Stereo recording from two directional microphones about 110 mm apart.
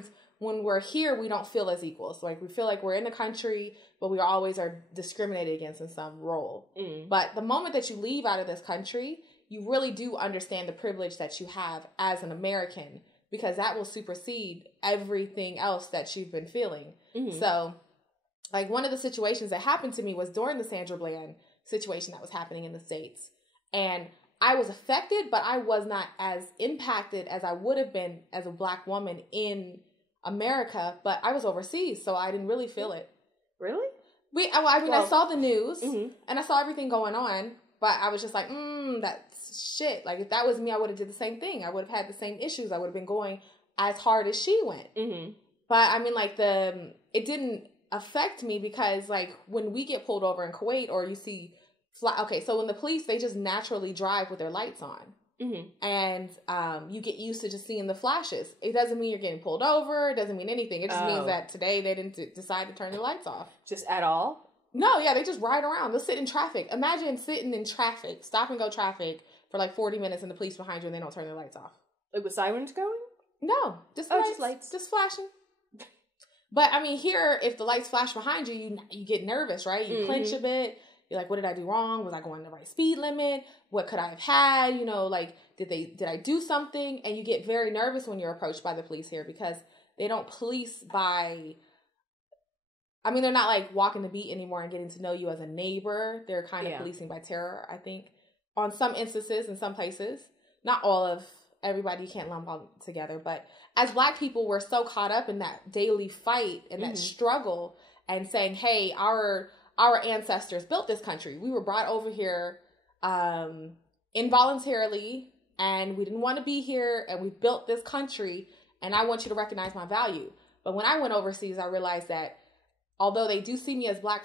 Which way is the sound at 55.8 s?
40° left (ahead or behind).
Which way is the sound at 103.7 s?
45° left (ahead or behind).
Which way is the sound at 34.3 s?
40° left (ahead or behind).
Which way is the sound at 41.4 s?
40° left (ahead or behind).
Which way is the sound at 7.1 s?
40° left (ahead or behind).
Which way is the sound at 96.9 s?
40° left (ahead or behind).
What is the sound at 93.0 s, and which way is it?
A woman's voice, 40° left (ahead or behind).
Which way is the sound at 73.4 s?
40° left (ahead or behind).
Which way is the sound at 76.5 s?
40° left (ahead or behind).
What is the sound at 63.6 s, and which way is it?
A woman's voice, 20° right (ahead or behind).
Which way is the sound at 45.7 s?
45° left (ahead or behind).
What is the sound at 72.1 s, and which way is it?
A woman's voice, 20° right (ahead or behind).